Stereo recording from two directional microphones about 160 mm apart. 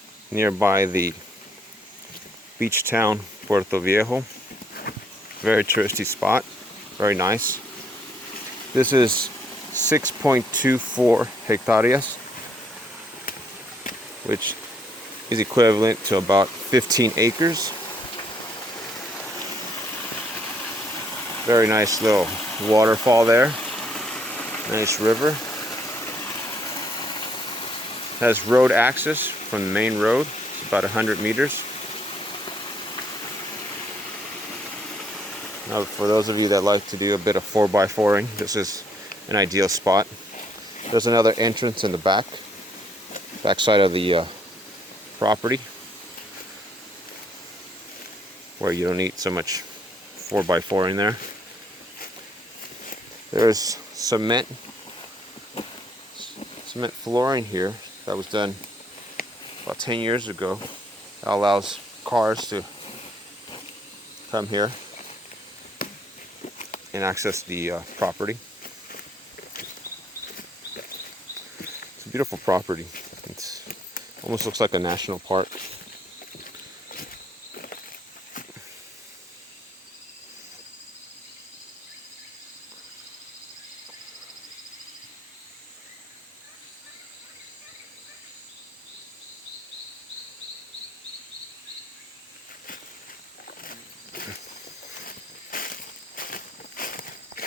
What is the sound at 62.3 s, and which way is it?
Speech, 25° right (ahead or behind).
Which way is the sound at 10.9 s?
10° right (ahead or behind).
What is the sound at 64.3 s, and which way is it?
Speech, 25° right (ahead or behind).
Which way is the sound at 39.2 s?
25° right (ahead or behind).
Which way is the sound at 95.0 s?
60° left (ahead or behind).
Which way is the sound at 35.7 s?
15° right (ahead or behind).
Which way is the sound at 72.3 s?
20° right (ahead or behind).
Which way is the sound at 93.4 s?
65° left (ahead or behind).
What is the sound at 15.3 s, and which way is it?
Speech, 25° right (ahead or behind).